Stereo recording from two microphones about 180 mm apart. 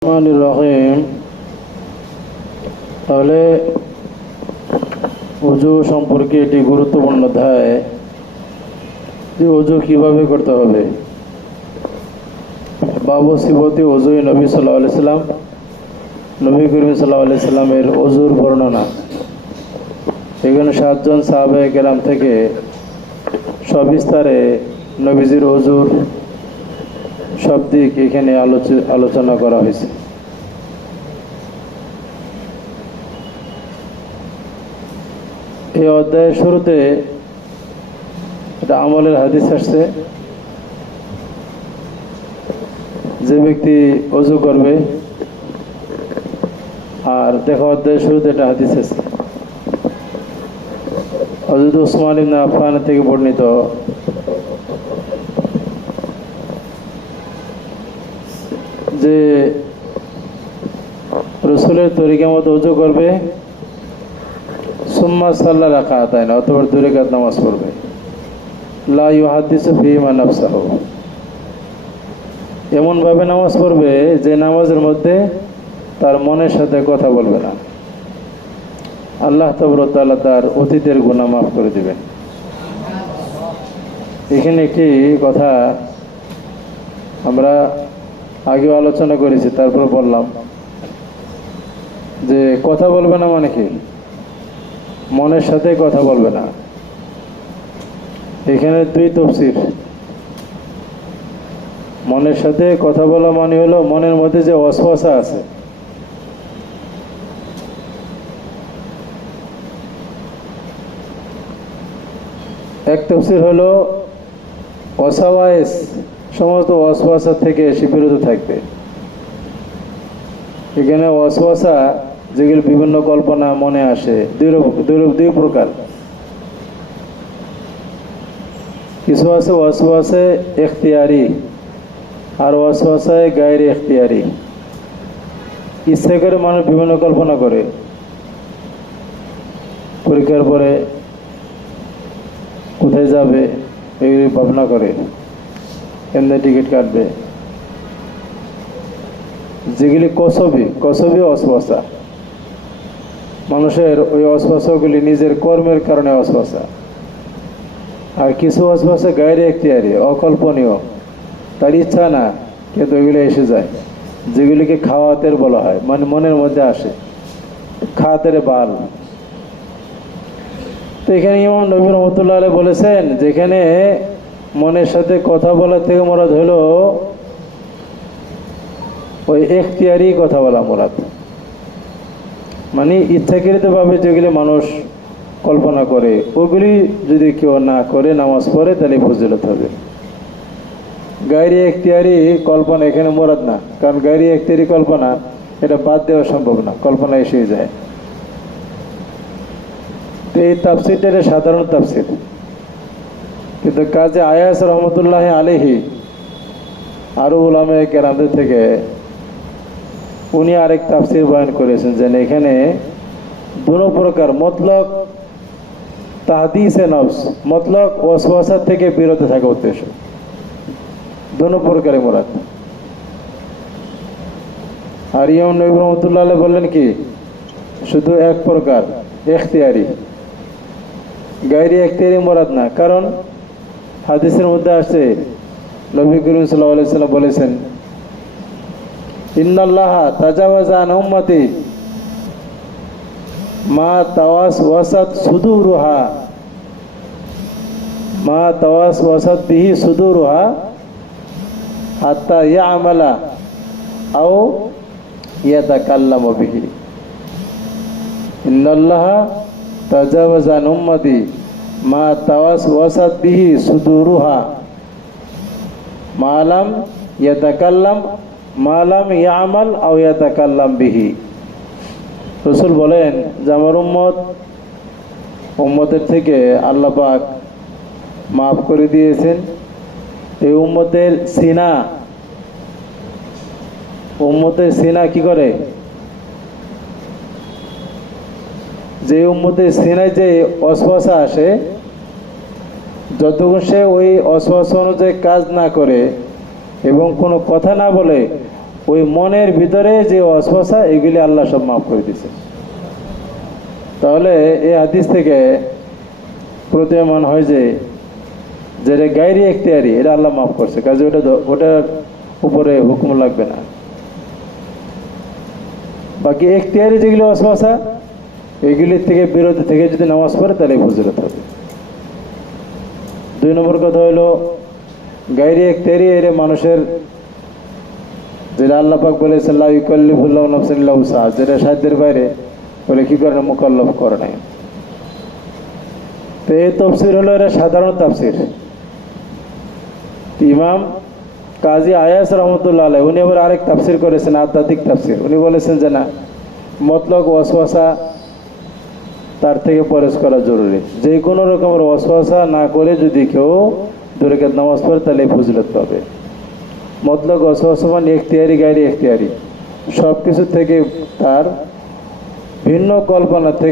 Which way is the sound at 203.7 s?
50° left (ahead or behind).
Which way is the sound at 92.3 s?
50° left (ahead or behind).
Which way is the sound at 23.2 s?
50° left (ahead or behind).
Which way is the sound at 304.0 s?
45° left (ahead or behind).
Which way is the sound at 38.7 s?
45° left (ahead or behind).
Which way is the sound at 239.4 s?
45° left (ahead or behind).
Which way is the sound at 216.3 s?
50° left (ahead or behind).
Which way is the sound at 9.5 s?
45° left (ahead or behind).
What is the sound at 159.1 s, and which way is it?
A man's voice, 45° left (ahead or behind).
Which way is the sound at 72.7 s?
45° left (ahead or behind).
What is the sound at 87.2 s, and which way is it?
A man's voice, 50° left (ahead or behind).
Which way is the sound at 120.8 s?
50° left (ahead or behind).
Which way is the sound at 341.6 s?
50° left (ahead or behind).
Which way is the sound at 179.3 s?
50° left (ahead or behind).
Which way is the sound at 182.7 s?
50° left (ahead or behind).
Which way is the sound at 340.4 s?
50° left (ahead or behind).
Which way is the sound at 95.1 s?
50° left (ahead or behind).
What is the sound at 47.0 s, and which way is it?
A man's voice, 50° left (ahead or behind).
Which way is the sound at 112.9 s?
50° left (ahead or behind).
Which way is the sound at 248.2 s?
50° left (ahead or behind).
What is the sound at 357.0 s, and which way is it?
A man's voice, 50° left (ahead or behind).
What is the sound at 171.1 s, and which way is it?
A man's voice, 50° left (ahead or behind).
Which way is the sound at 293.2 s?
45° left (ahead or behind).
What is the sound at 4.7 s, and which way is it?
Speech, 50° left (ahead or behind).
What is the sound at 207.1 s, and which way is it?
A man's voice, 45° left (ahead or behind).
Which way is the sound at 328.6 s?
45° left (ahead or behind).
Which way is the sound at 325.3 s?
50° left (ahead or behind).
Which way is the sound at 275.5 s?
45° left (ahead or behind).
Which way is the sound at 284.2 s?
40° left (ahead or behind).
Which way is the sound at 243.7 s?
45° left (ahead or behind).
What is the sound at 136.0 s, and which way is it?
A man's voice, 50° left (ahead or behind).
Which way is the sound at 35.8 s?
50° left (ahead or behind).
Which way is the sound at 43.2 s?
50° left (ahead or behind).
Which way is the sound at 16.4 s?
50° left (ahead or behind).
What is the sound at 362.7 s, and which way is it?
A man's voice, 50° left (ahead or behind).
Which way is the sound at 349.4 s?
50° left (ahead or behind).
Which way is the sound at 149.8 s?
50° left (ahead or behind).